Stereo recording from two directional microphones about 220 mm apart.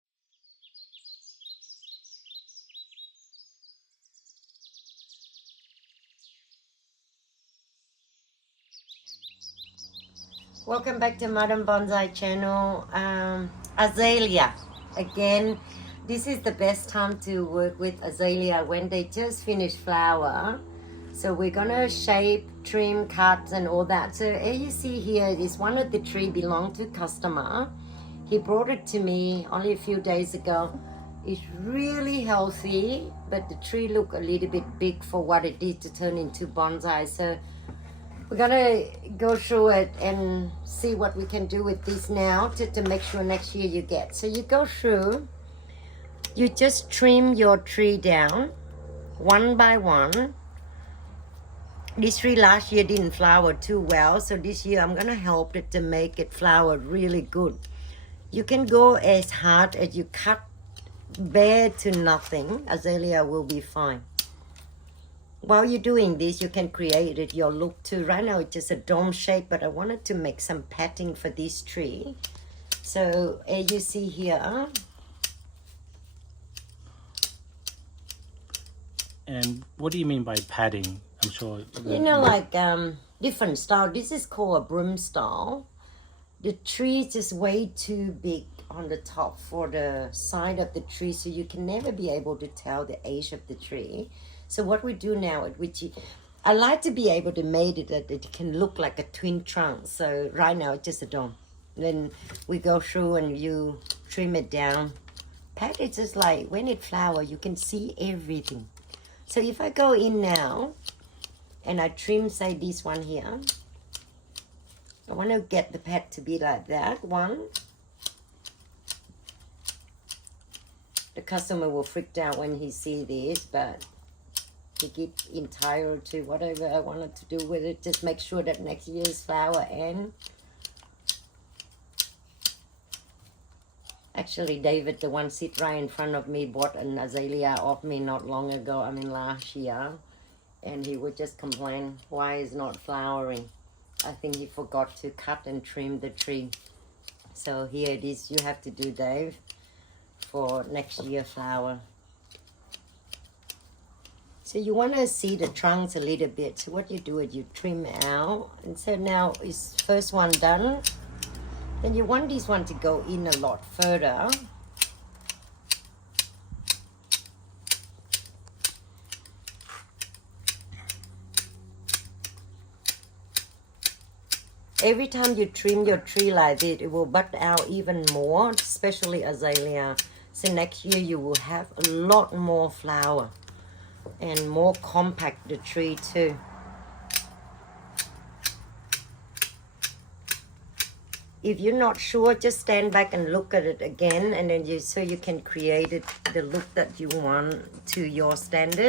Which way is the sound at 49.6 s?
35° right (ahead or behind).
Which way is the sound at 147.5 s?
25° right (ahead or behind).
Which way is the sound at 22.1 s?
15° right (ahead or behind).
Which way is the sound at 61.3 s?
30° right (ahead or behind).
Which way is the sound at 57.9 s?
65° right (ahead or behind).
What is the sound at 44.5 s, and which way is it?
Speech, 20° right (ahead or behind).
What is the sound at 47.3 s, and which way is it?
Speech, 35° right (ahead or behind).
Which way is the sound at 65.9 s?
30° right (ahead or behind).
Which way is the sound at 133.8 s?
20° right (ahead or behind).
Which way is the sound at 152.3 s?
15° right (ahead or behind).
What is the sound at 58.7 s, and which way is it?
Speech, 35° right (ahead or behind).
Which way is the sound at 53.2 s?
30° right (ahead or behind).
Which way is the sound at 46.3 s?
55° right (ahead or behind).